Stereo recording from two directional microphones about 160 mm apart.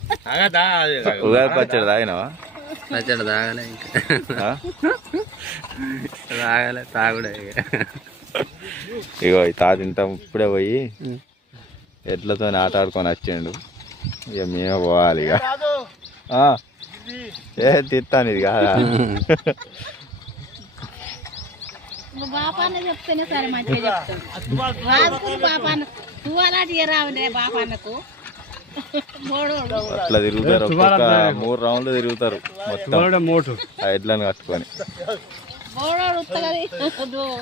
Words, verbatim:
ఉగాది పచ్చడి తాగినావా? పచ్చడి తాగలే ఇంకా తాగలే తాగుడే. ఇగో తాత ఇంత ఇప్పుడే పోయి ఎడ్లతో ఆట ఆడుకొని వచ్చిండు. ఇక మేమే పోవాలి ఇక. ఏ తిత్తాను ఇది కాదా? చెప్తేనే సరే మంచిగా అట్లా తిరుగుతారు. ఒక్కొక్క మూడు రౌండ్లు తిరుగుతారు మొత్తం ఎడ్లను కట్టుకొని.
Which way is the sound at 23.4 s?
15° right (ahead or behind).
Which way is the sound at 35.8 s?
45° right (ahead or behind).